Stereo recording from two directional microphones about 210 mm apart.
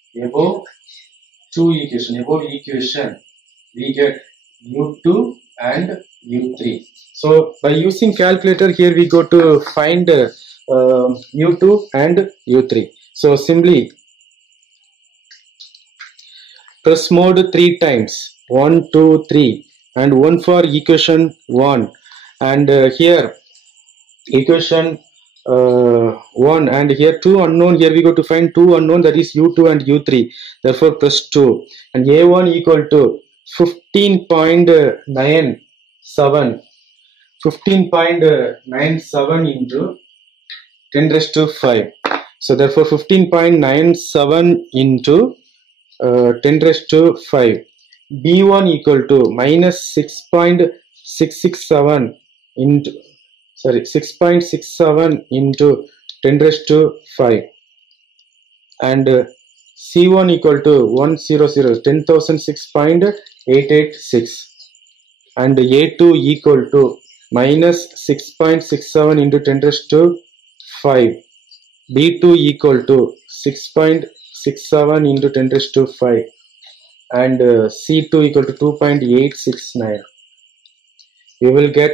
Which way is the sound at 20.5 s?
25° right (ahead or behind).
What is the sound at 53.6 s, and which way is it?
Speech, 25° right (ahead or behind).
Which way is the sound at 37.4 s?
20° right (ahead or behind).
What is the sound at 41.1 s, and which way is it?
Speech, 25° right (ahead or behind).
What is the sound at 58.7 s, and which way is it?
Speech, 30° right (ahead or behind).